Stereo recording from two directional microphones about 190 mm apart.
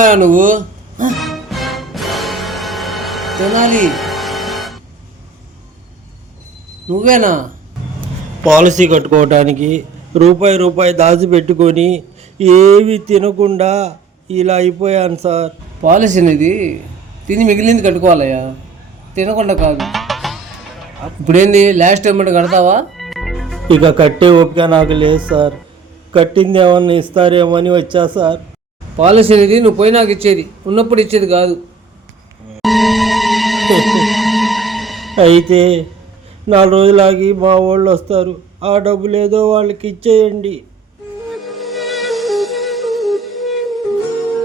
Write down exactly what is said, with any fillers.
నువ్వు తెనాలి నువ్వేనా? పాలసీ కట్టుకోవటానికి రూపాయి రూపాయి దాచిపెట్టుకొని ఏవి తినకుండా ఇలా అయిపోయాను సార్. పాలసీ అనేది తిని మిగిలింది కట్టుకోవాలయ్యా, తినకుండా కాదు. ఇప్పుడేంది లాస్ట్ టైం కడతావా? ఇక కట్టే ఓపిక నాకు లేదు సార్. కట్టింది ఏమన్నా ఇస్తారేమో అని వచ్చా సార్. పాలసీ అనేది నువ్వు పోయి నాకు ఇచ్చేది, ఉన్నప్పుడు ఇచ్చేది కాదు. అయితే నాలుగు రోజులాగి మా వాళ్ళు వస్తారు, ఆ డబ్బులు ఏదో వాళ్ళకి ఇచ్చేయండి.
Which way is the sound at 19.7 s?
Centre (ahead or behind).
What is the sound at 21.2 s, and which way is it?
A man's voice, 40° right (ahead or behind).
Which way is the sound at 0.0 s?
45° right (ahead or behind).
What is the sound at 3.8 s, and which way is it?
Music, centre (ahead or behind).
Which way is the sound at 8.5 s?
40° right (ahead or behind).